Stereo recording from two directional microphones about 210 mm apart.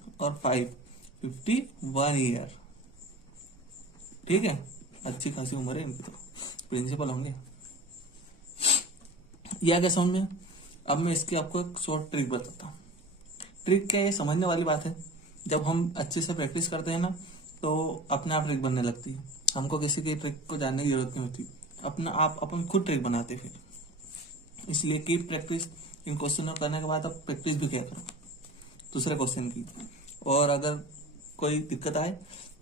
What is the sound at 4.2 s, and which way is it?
Speech, 30° left (ahead or behind).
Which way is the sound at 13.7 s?
20° left (ahead or behind).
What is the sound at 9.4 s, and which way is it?
Speech, 25° left (ahead or behind).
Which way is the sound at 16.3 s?
20° left (ahead or behind).